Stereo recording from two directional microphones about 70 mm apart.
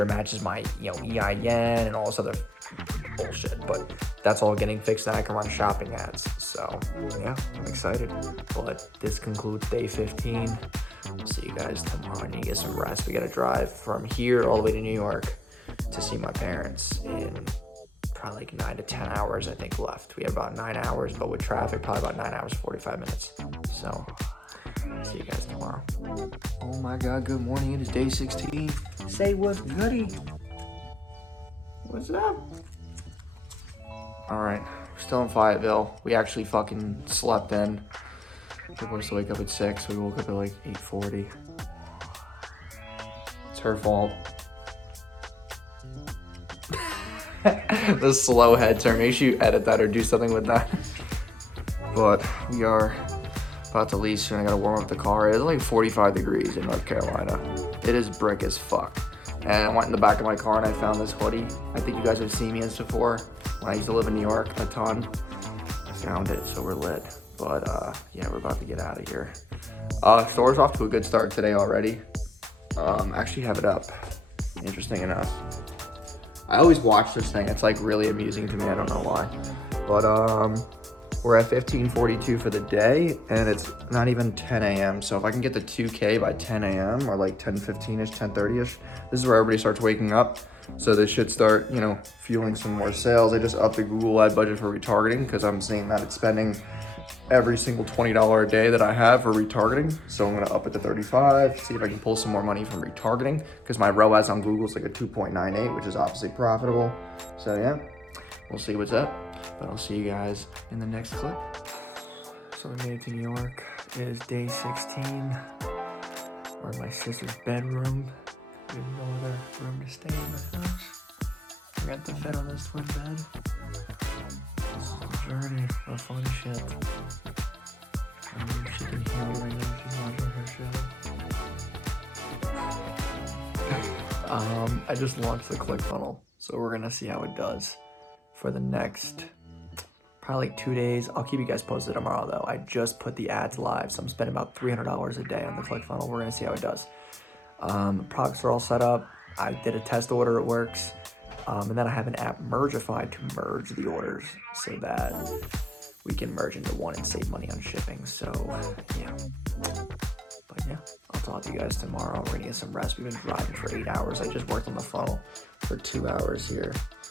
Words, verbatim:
matches my, you know, E I N and all this other bullshit, but that's all getting fixed and I can run shopping ads. So yeah, I'm excited. But this concludes day fifteen. I'll see you guys tomorrow. I need to get some rest. We gotta drive from here all the way to New York to see my parents in probably like nine to ten hours, I think, left. We have about nine hours, but with traffic, probably about nine hours, forty-five minutes. So see you guys tomorrow. Oh my God, good morning. It is day sixteen. Say what's goody. What's up? All right, we're still in Fayetteville. We actually fucking slept in. We're supposed to wake up at six. We woke up at like eight forty. It's her fault. The slow head turn. Make sure you edit that or do something with that. But we are about to leave soon. I gotta warm up the car. It's like forty-five degrees in North Carolina. It is brick as fuck. And I went in the back of my car and I found this hoodie. I think you guys have seen me in this before. When I used to live in New York a ton. I found it, so we're lit. But uh, yeah, we're about to get out of here. Uh, store's off to a good start today already. Um, actually have it up. Interesting enough. I always watch this thing. It's like really amusing to me. I don't know why. But um, we're at fifteen forty-two for the day and it's not even ten A M So if I can get the two K by ten A M or like ten fifteen-ish, ten thirty-ish, this is where everybody starts waking up. So this should start, you know, fueling some more sales. I just upped the Google ad budget for retargeting because I'm seeing that it's spending every single twenty dollars a day that I have for retargeting. So I'm gonna up it to thirty-five, see if I can pull some more money from retargeting because my R O A S on Google is like a two point nine eight, which is obviously profitable. So yeah, we'll see what's up, but I'll see you guys in the next clip. So we made it to New York. It is day sixteen. We're in my sister's bedroom. We have no other room to stay in this house. We got to fit on this twin bed. This is the journey of fun shit. I mean, she can hear me right now. She's watching her show. um, I just launched the ClickFunnels, so we're gonna see how it does for the next probably like two days. I'll keep you guys posted tomorrow though. I just put the ads live, so I'm spending about three hundred dollars a day on the ClickFunnels. We're gonna see how it does. Um, products are all set up. I did a test order, it works. Um, and then I have an app Mergify to merge the orders so that we can merge into one and save money on shipping. So yeah, but yeah, I'll talk to you guys tomorrow. We're gonna get some rest. We've been driving for eight hours. I just worked on the funnel for two hours here.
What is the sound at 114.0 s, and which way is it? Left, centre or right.
Speech, right.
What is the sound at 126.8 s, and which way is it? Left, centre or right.
Music, centre.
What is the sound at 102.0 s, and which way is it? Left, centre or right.
Speech, centre.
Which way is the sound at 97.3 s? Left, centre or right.
Right.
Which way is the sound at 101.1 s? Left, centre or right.
Right.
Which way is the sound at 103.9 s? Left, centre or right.
Right.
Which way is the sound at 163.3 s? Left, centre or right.
Centre.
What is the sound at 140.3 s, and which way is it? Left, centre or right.
Speech, right.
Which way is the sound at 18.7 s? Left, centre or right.
Right.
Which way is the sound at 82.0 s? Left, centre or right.
Right.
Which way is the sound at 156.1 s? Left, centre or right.
Centre.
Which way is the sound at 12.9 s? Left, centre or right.
Right.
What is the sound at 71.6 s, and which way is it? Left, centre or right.
Speech, centre.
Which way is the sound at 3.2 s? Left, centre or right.
Right.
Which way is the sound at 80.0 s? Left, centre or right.
Right.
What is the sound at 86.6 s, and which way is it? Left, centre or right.
Speech, right.